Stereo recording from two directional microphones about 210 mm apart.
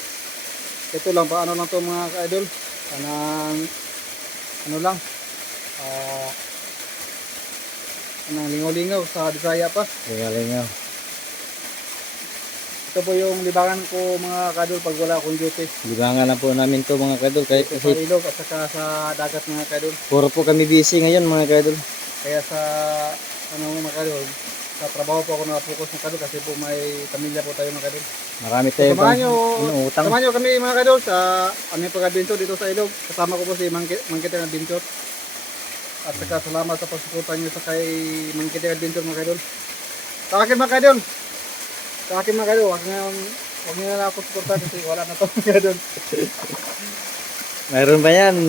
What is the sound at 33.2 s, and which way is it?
Speech, 5° right (ahead or behind).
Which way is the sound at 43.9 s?
Centre (ahead or behind).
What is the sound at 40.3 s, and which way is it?
Speech, 5° right (ahead or behind).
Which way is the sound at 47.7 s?
10° left (ahead or behind).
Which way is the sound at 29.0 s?
10° right (ahead or behind).